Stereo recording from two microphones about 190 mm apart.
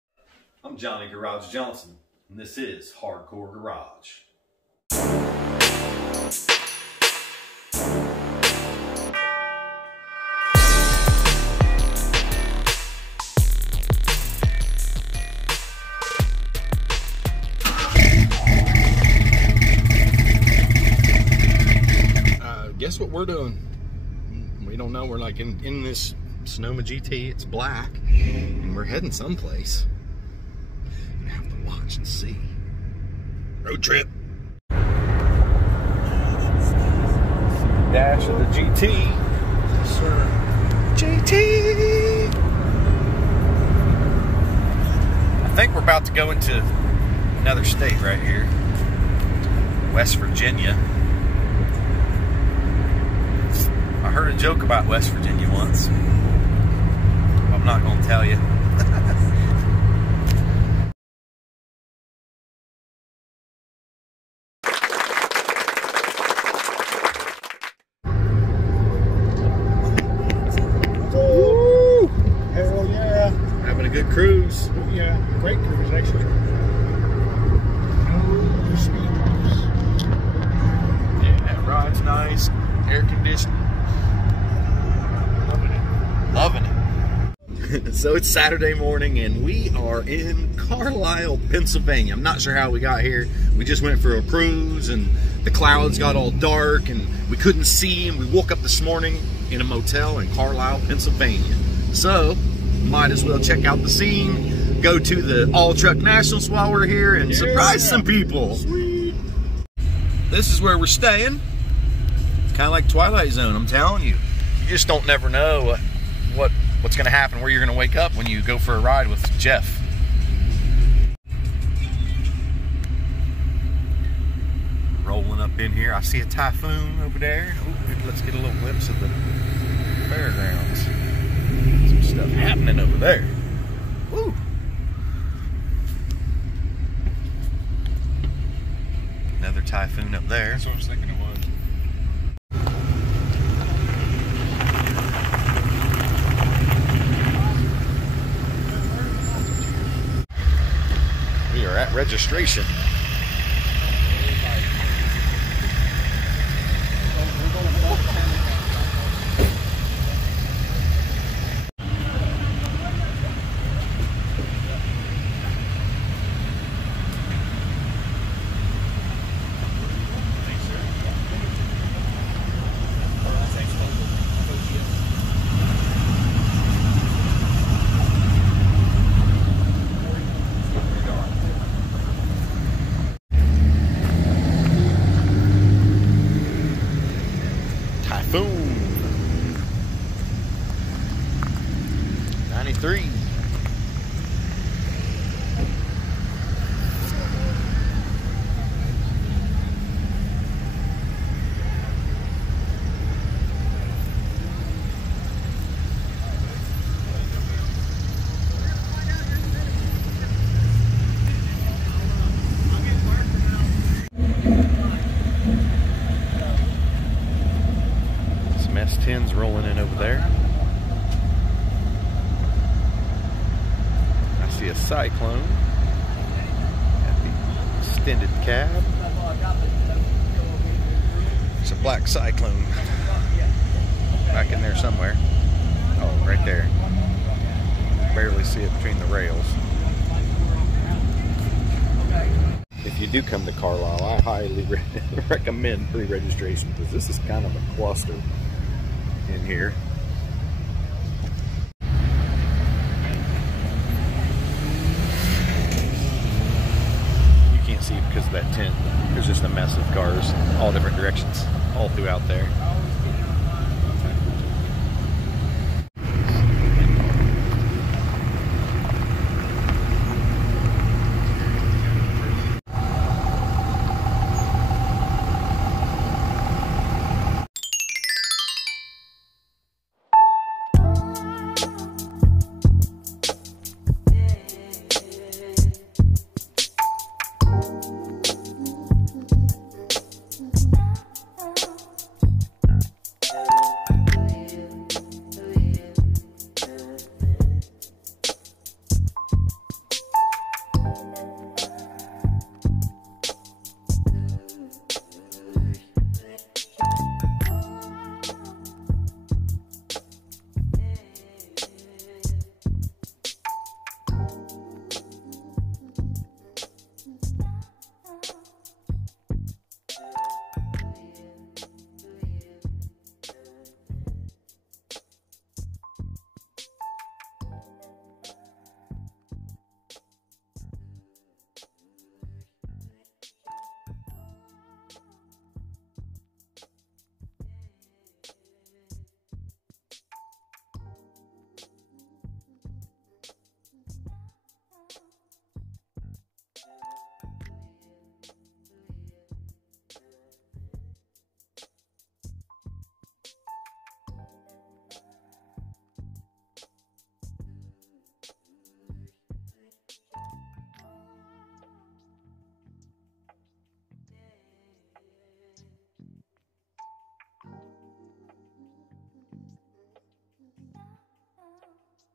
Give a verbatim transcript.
I'm Johnny Garage Johnson, and this is Hardcore Garage. Uh, guess what we're doing? We don't know. We're like in, in this Sonoma G T. It's black, and we're heading someplace. Have to watch and see. Road trip. Dash of the G T. Yes, sir. G T. I think we're about to go into another state right here. West Virginia. I heard a joke about West Virginia once. I'm not going to tell you. Good cruise. Yeah, great cruise actually. No speed bumps. Yeah, that ride's nice. Air conditioning. Loving it. Loving it. So it's Saturday morning and we are in Carlisle, Pennsylvania. I'm not sure how we got here. We just went for a cruise and the clouds got all dark and we couldn't see, and we woke up this morning in a motel in Carlisle, Pennsylvania. So might as well check out the scene, go to the All Truck Nationals while we're here, and yeah, surprise some people. Sweet. This is where we're staying. It's kind of like Twilight Zone, I'm telling you. You just don't never know what, what what's going to happen, where you're going to wake up when you go for a ride with Jeff. Rolling up in here. I see a Typhoon over there. Ooh, let's get a little glimpse of the fairgrounds. Some stuff happening over there. Woo! Another Typhoon up there. That's what I was thinking it was. We are at registration. ninety-three. S tens rolling in over there. I see a Cyclone at the extended cab. It's a black Cyclone back in there somewhere. Oh, right there. Barely see it between the rails. If you do come to Carlisle, I highly re recommend pre-registration because this is kind of a cluster in here. You can't see because of that tent. There's just a mess of cars, all different directions, all throughout there.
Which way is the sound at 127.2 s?
10° right (ahead or behind).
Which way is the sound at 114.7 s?
5° left (ahead or behind).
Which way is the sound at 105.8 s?
10° right (ahead or behind).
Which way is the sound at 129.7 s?
65° left (ahead or behind).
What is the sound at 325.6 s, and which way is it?
Music, centre (ahead or behind).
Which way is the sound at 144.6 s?
35° left (ahead or behind).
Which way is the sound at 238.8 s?
Centre (ahead or behind).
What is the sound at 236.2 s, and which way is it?
Vehicle, centre (ahead or behind).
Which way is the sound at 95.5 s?
Centre (ahead or behind).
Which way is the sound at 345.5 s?
Centre (ahead or behind).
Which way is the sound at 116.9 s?
10° left (ahead or behind).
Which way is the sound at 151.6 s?
Centre (ahead or behind).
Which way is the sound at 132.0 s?
5° left (ahead or behind).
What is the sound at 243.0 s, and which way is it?
Speech, 20° left (ahead or behind).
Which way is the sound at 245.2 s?
10° left (ahead or behind).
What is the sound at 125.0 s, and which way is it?
Speech, 10° left (ahead or behind).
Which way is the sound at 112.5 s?
30° left (ahead or behind).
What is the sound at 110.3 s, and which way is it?
Speech, 25° left (ahead or behind).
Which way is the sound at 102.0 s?
10° right (ahead or behind).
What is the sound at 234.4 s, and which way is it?
Vehicle, centre (ahead or behind).